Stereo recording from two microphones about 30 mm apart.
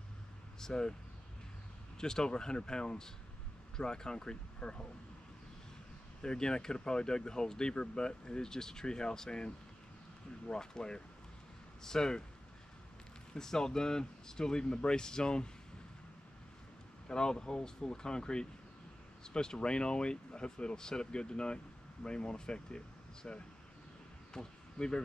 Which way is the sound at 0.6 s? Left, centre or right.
Left.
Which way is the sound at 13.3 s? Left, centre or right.
Left.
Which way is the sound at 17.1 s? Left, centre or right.
Left.